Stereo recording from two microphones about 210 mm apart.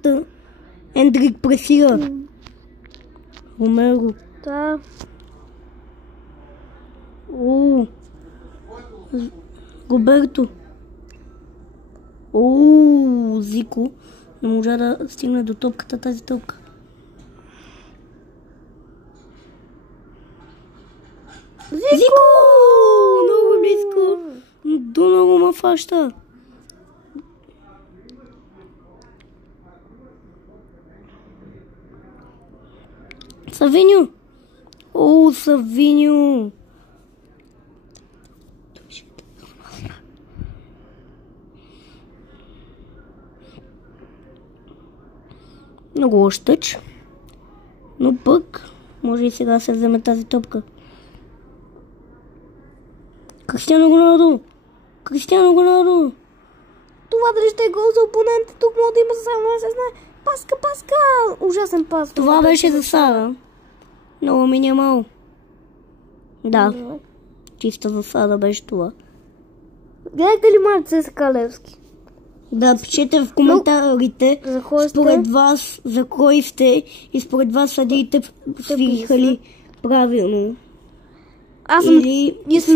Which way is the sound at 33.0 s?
55° left (ahead or behind).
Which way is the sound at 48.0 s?
60° left (ahead or behind).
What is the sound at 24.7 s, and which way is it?
Speech, 55° left (ahead or behind).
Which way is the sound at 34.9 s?
55° left (ahead or behind).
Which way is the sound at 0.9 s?
55° left (ahead or behind).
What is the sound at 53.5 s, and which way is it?
A woman's voice, 55° left (ahead or behind).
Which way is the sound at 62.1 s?
50° left (ahead or behind).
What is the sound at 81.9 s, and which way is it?
Speech, 50° left (ahead or behind).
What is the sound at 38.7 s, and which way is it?
Whispering, 30° left (ahead or behind).